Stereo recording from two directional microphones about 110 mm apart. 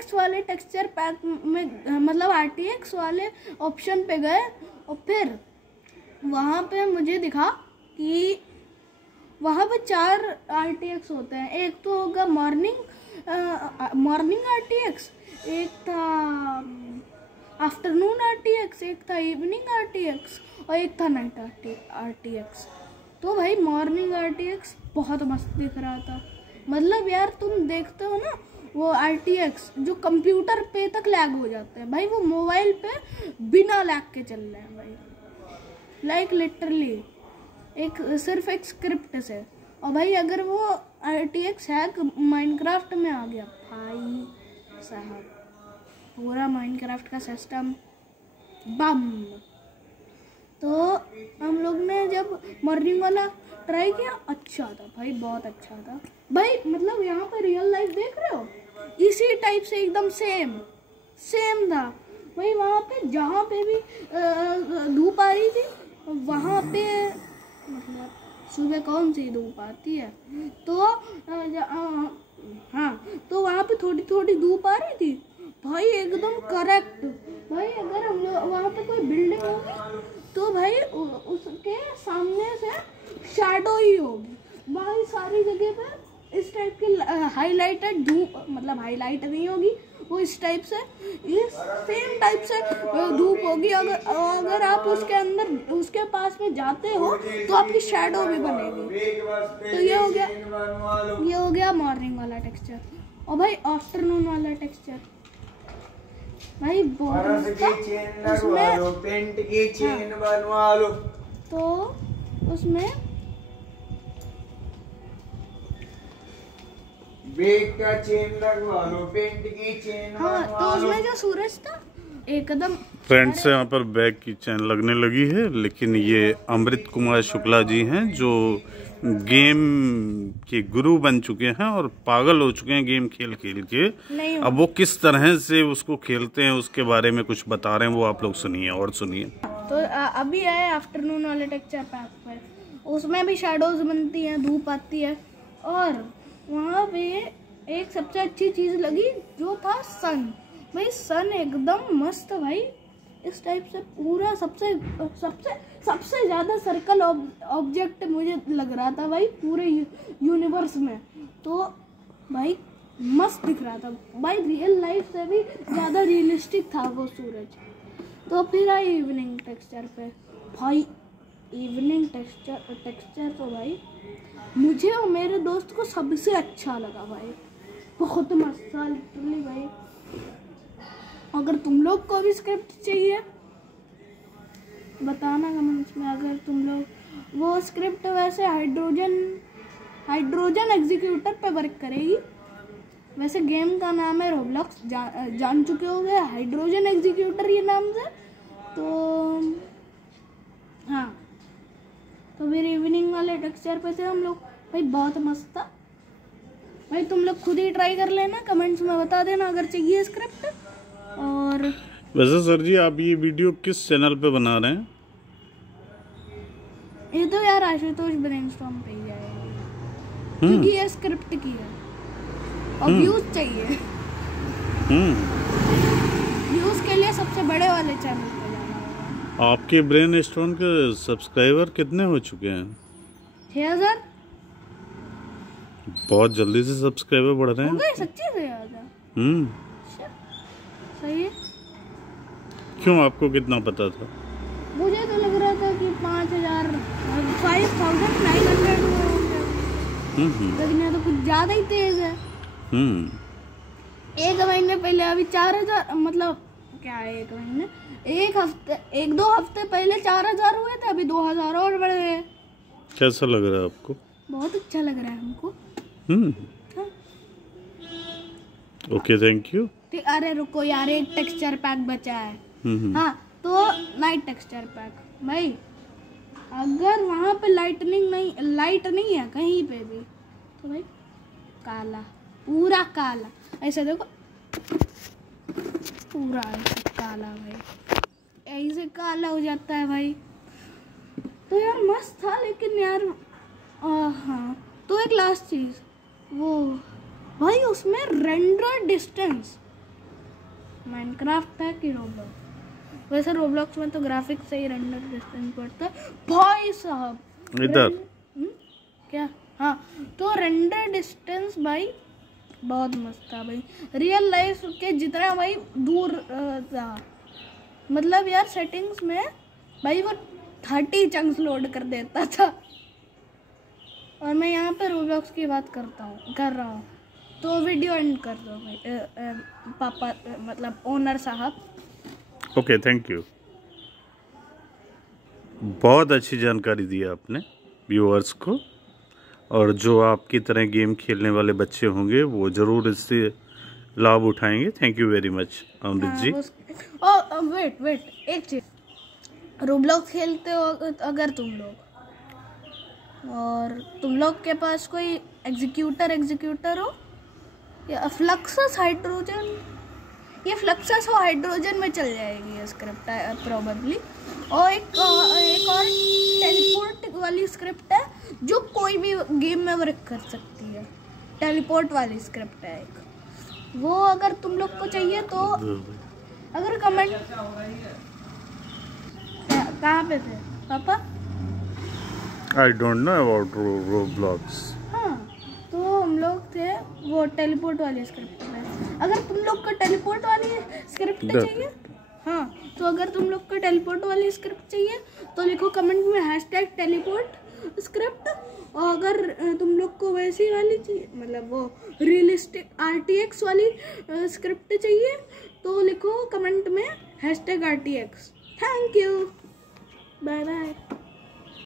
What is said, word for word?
X वाले texture pack में मतलब आर टी एक्स वाले ऑप्शन पे गए और फिर वहाँ पे मुझे दिखा कि वहाँ पे चार आर टी एक्स होते हैं। एक तो होगा morning morning R T x, एक था आफ्टरनून आर टी एक्स, एक था इवनिंग आर टी एक्स और एक था नाइट आर टी एक्स। तो भाई मॉर्निंग आर टी एक्स बहुत मस्त दिख रहा था। मतलब यार तुम देखते हो ना वो आर टी एक्स जो कंप्यूटर पे तक लैग हो जाते हैं भाई, वो मोबाइल पे बिना लैग के चल रहे हैं भाई, लाइक लिटरली एक सिर्फ एक स्क्रिप्ट से। और भाई अगर वो R T x hack Minecraft में आ गया भाई साहब, पूरा माइनक्राफ्ट का सिस्टम बम। तो हम लोग ने जब मॉर्निंग वाला ट्राई किया, अच्छा था भाई, बहुत अच्छा था भाई। मतलब यहाँ पर रियल लाइफ देख रहे हो, इसी टाइप से एकदम सेम सेम था भाई। वहाँ पे जहाँ पे भी धूप आ रही थी वहाँ पे, मतलब सुबह कौन सी धूप आती है तो आ, हाँ तो वहाँ पे थोड़ी थोड़ी धूप आ रही थी भाई, एकदम करेक्ट भाई। अगर हम लोग वहाँ पे कोई बिल्डिंग होगी तो भाई उसके सामने से शैडो ही होगी भाई सारी जगह पे। इस टाइप की हाईलाइटेड धूप, मतलब हाईलाइट नहीं होगी वो, इस टाइप से इस सेम टाइप से धूप होगी। अगर अगर आप उसके अंदर उसके पास में जाते हो तो आपकी शैडो भी बनेगी। तो ये हो गया ये हो गया मॉर्निंग वाला टेक्सचर। और भाई आफ्टरनून वाला टेक्सचर भाई बहुत उसमें पेंट की चेन बनवा लो। तो उसमें बेग का चेन लगवा लो, पेंट की चेन। हाँ तो उसमें जो सूरज था एकदम फ्रेंड से यहाँ पर बैग की चेन लगने लगी है। लेकिन ये अमृत कुमार शुक्ला जी हैं जो गेम के गुरु बन चुके हैं और पागल हो चुके हैं गेम खेल खेल के। अब वो किस तरह से उसको खेलते हैं उसके बारे में कुछ बता रहे हैं, वो आप लोग सुनिए और सुनिए। तो अभी आए आफ्टरनून वाले टेक्सचर पैक पर, उसमें भी शैडोज बनती हैं, धूप आती है। और वहाँ पे एक सबसे अच्छी चीज़ लगी जो था सन भाई। सन एकदम मस्त भाई, इस टाइप से पूरा सबसे सबसे सबसे ज़्यादा सर्कल ऑब्जेक्ट मुझे लग रहा था भाई पूरे यूनिवर्स में। तो भाई मस्त दिख रहा था भाई, रियल लाइफ से भी ज़्यादा रियलिस्टिक था वो सूरज। तो फिर आई इवनिंग टेक्सचर पे भाई। इवनिंग टेक्सचर टेक्सचर तो भाई मुझे और मेरे दोस्त को सबसे अच्छा लगा भाई, बहुत मस्त था लिटरली भाई। अगर तुम लोग को भी स्क्रिप्ट चाहिए बताना कमेंट्स में। अगर तुम लोग वो स्क्रिप्ट वैसे हाइड्रोजन हाइड्रोजन एग्जीक्यूटर पे वर्क करेगी। वैसे गेम का नाम है रोब्लॉक्स, जा, जान चुके होंगे हाइड्रोजन एग्जीक्यूटर ये नाम से। तो हाँ तो फिर इवनिंग वाले टेक्सचर पे थे हम लोग भाई, बहुत मस्त था। भाई तुम लोग खुद ही ट्राई कर लेना, कमेंट्स में बता देना अगर चाहिए स्क्रिप्ट। और वैसे सर जी आप ये वीडियो किस चैनल पे बना रहे हैं? ये तो यार आशुतोष ब्रेनस्टॉर्म पे ही आएगा, क्योंकि ये स्क्रिप्ट की है और व्यूज चाहिए। व्यूज के लिए सबसे बड़े वाले चैनल पे जाना होगा। आपके ब्रेनस्टॉर्म के सब्सक्राइबर कितने हो चुके हैं? छह हजार। बहुत जल्दी से सब्सक्राइबर बढ़ रहे हैं। हो गए सच्ची से यार। हम्म सही है। क्यों, आपको कितना पता था? मुझे तो लग रहा था कि पाँच हजार फाइव थाउजेंड नाइन हंड्रेड लेकिन ये तो कुछ ज्यादा ही तेज है। हम्म एक महीने पहले अभी चार हजार, मतलब क्या है एक महीने, एक हफ्ते एक दो हफ्ते पहले चार हजार हुए थे, अभी दो हजार और बढ़ गए। कैसा लग रहा है आपको? बहुत अच्छा लग रहा है हमको। हम्म ओके थैंक यू। ठीक, अरे रुको यार, एक टेक्सचर पैक बचा है। हाँ तो लाइट टेक्सचर पैक भाई, अगर वहाँ पे लाइटनिंग नहीं लाइट नहीं है कहीं पे भी तो भाई काला, पूरा काला, ऐसे देखो पूरा ऐसे काला भाई, ऐसे काला हो जाता है भाई। तो यार मस्त था, लेकिन यार हाँ तो एक लास्ट चीज़ वो भाई, उसमें रेंडर डिस्टेंस माइनक्राफ्ट है कि रोब्लॉक्स, वैसे रोब्लॉक्स में तो ग्राफिक्स से ही रेंडर डिस्टेंस बढ़ता है भाई साहब। इधर क्या? हाँ तो रेंडर डिस्टेंस भाई बहुत मस्त था भाई, रियल लाइफ के जितना भाई दूर था। मतलब यार सेटिंग्स में भाई वो थर्टी चंक्स लोड कर देता था। और मैं यहाँ पे रोब्लॉक्स की बात करता हूँ कर रहा हूँ तो वीडियो एंड कर दो भाई ए, ए, पापा मतलब ओनर साहब। ओके थैंक यू, बहुत अच्छी जानकारी दी आपने व्यूअर्स को, और जो आपकी तरह गेम खेलने वाले बच्चे होंगे वो ज़रूर इससे लाभ उठाएंगे। Thank you very much Amrit ji. Oh wait wait एक चीज़, रोब्लॉक्स खेलते हो अगर तुम लोग और तुम लोग के पास कोई एग्जीक्यूटर एग्जीक्यूटर हो या फ्लक्सस हाइड्रोजन, ये फ्लक्सस हो हाइड्रोजन में चल जाएगी ये स्क्रिप्ट प्रोबेबली। और एक एक और टेलीपोर्ट वाली स्क्रिप्ट है जो कोई भी गेम में वर्क कर सकती है, टेलीपोर्ट वाली स्क्रिप्ट है एक, वो अगर तुम लोग को चाहिए तो अगर कमेंट कहाँ पे थे पापा? I don't know about Roblox. हाँ तो हम लोग थे वो टेलीपोर्ट वाली स्क्रिप्ट में, अगर तुम लोग को टेलीपोर्ट वाली स्क्रिप्ट चाहिए, हाँ तो अगर तुम लोग को टेलीपोर्ट वाली स्क्रिप्ट चाहिए तो लिखो कमेंट में हैशटैग टेलीपोर्ट स्क्रिप्ट। और अगर तुम लोग को वैसी वाली चाहिए, मतलब वो रियलिस्टिक आरटीएक्स वाली स्क्रिप्ट चाहिए तो लिखो कमेंट में hashtag RTX. Thank you, bye bye.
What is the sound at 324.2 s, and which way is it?
Speech, 15° left (ahead or behind).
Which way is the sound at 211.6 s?
60° left (ahead or behind).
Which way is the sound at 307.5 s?
20° left (ahead or behind).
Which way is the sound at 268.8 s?
55° left (ahead or behind).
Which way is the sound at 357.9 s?
5° left (ahead or behind).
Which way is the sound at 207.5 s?
Centre (ahead or behind).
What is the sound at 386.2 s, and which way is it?
A woman's voice, 20° left (ahead or behind).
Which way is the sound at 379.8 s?
15° left (ahead or behind).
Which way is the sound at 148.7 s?
25° left (ahead or behind).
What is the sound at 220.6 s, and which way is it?
Speech, 25° left (ahead or behind).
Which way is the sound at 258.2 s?
25° left (ahead or behind).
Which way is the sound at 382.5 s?
35° left (ahead or behind).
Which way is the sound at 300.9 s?
15° left (ahead or behind).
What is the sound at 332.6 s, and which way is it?
Speech, 20° left (ahead or behind).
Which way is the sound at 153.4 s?
20° left (ahead or behind).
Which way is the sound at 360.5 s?
Centre (ahead or behind).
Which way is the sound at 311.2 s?
5° left (ahead or behind).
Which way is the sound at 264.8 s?
20° left (ahead or behind).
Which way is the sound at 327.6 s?
20° left (ahead or behind).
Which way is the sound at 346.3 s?
Centre (ahead or behind).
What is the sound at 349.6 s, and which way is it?
A woman's voice, 5° left (ahead or behind).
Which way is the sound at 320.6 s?
10° left (ahead or behind).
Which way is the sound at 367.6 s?
15° left (ahead or behind).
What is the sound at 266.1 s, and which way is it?
Speech, 65° left (ahead or behind).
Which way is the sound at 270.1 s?
30° left (ahead or behind).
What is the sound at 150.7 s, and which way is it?
Speech, 15° left (ahead or behind).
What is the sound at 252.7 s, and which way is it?
Speech, 70° left (ahead or behind).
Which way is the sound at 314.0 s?
5° left (ahead or behind).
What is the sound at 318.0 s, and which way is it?
A woman's voice, 15° left (ahead or behind).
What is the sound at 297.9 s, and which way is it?
A woman's voice, 15° left (ahead or behind).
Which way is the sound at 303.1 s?
10° left (ahead or behind).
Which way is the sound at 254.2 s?
25° left (ahead or behind).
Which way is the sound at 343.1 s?
20° left (ahead or behind).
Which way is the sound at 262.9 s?
60° left (ahead or behind).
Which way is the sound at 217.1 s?
15° left (ahead or behind).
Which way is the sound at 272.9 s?
15° left (ahead or behind).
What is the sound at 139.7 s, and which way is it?
A woman's voice, 25° left (ahead or behind).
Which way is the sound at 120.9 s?
10° right (ahead or behind).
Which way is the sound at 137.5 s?
15° left (ahead or behind).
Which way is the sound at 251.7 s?
15° left (ahead or behind).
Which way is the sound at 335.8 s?
20° left (ahead or behind).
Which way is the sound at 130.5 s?
5° left (ahead or behind).